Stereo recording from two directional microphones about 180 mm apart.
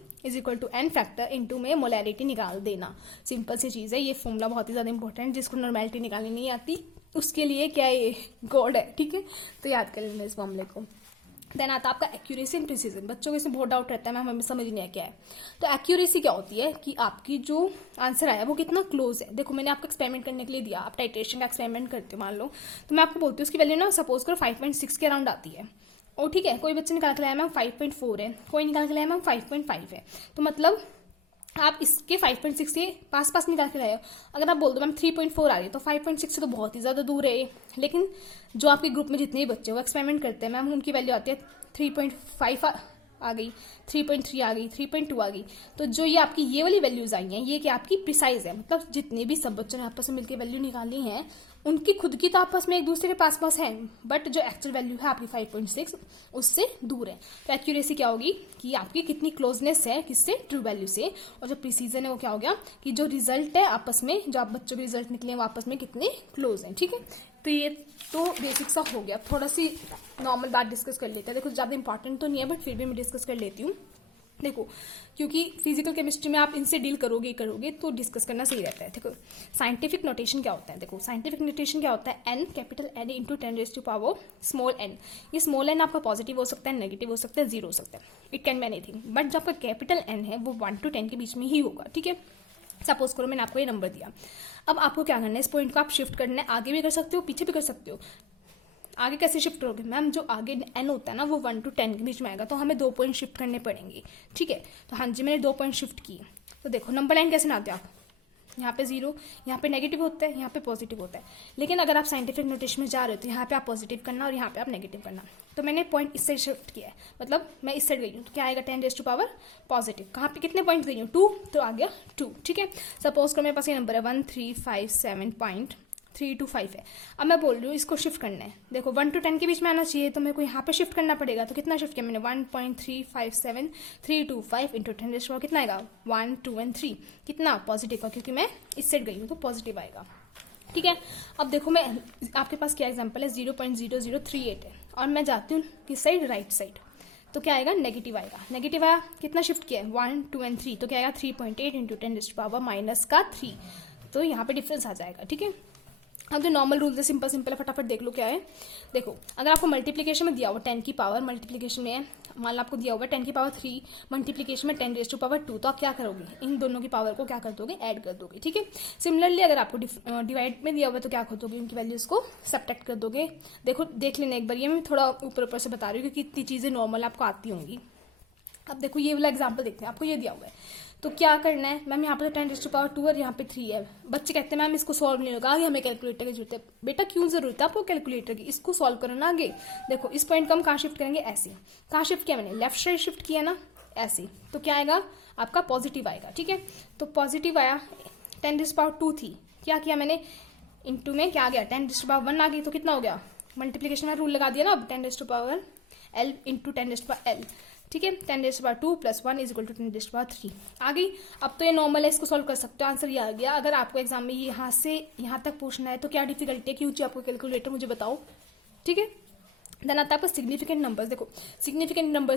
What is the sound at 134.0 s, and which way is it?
A woman's voice, 40° left (ahead or behind).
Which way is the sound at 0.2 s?
35° left (ahead or behind).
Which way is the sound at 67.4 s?
10° left (ahead or behind).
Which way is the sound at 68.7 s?
25° left (ahead or behind).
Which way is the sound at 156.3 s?
35° left (ahead or behind).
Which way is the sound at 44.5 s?
30° left (ahead or behind).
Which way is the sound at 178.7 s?
35° left (ahead or behind).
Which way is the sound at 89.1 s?
40° left (ahead or behind).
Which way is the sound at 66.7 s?
25° left (ahead or behind).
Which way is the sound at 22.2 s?
35° left (ahead or behind).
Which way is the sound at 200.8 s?
35° left (ahead or behind).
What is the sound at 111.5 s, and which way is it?
A woman's voice, 30° left (ahead or behind).